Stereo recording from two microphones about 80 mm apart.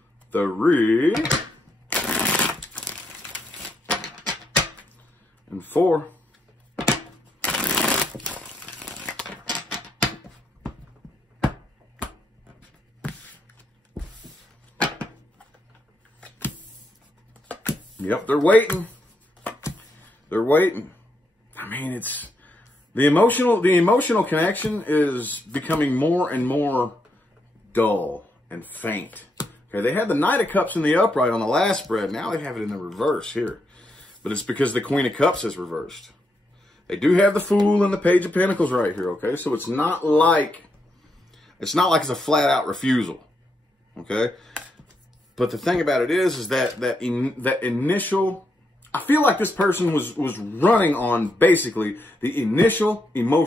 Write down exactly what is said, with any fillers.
three, and four. Yep, they're waiting. They're waiting. I mean, it's the emotional, the emotional connection is becoming more and more dull and faint. Okay, they had the Knight of Cups in the upright on the last spread. Now they have it in the reverse here. But it's because the Queen of Cups is reversed. They do have the Fool and the Page of Pentacles right here, okay? So it's not like, it's not like it's a flat-out refusal, okay? But the thing about it is, is that that in, that initial, I feel like this person was was running on basically the initial emotion.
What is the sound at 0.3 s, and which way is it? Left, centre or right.
Speech, left.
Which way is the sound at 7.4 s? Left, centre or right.
Centre.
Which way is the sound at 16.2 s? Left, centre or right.
Left.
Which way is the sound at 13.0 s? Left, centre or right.
Centre.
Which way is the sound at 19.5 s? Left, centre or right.
Centre.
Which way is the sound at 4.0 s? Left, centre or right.
Right.